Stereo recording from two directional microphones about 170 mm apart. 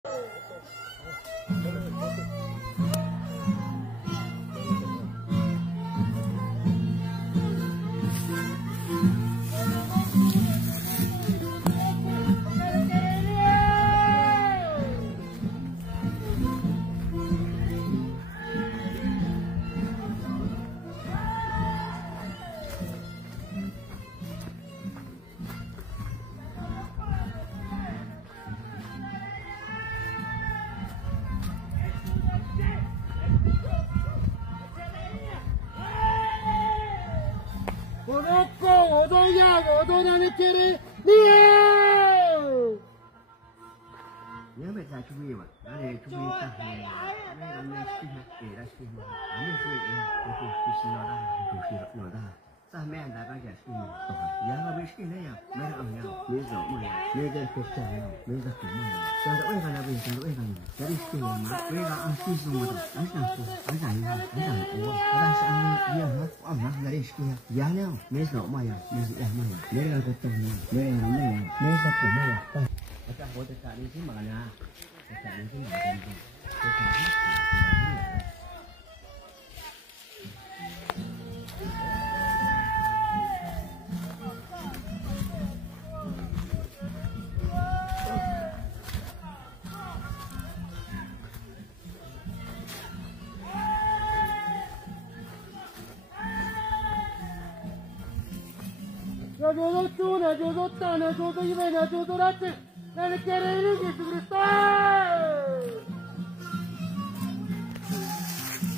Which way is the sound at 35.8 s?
30° left (ahead or behind).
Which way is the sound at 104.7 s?
5° right (ahead or behind).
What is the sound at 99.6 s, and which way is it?
Speech, 10° left (ahead or behind).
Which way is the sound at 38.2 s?
70° left (ahead or behind).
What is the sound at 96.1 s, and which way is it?
Music, 90° left.